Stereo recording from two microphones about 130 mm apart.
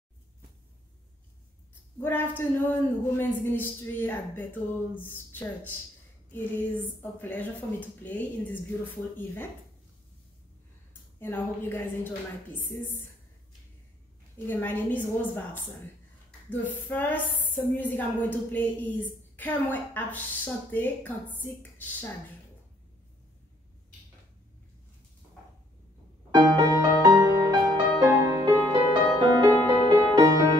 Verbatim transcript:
Good afternoon, Women's Ministry at Bethel's Church. It is a pleasure for me to play in this beautiful event, and I hope you guys enjoy my pieces. Again, my name is Rose Barson. The first music I'm going to play is Cœur moi ap chanter cantique chaque jour.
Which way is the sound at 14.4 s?
15° left (ahead or behind).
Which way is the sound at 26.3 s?
30° right (ahead or behind).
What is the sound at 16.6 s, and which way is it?
A woman's voice, 15° left (ahead or behind).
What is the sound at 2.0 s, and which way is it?
A man's voice, 15° left (ahead or behind).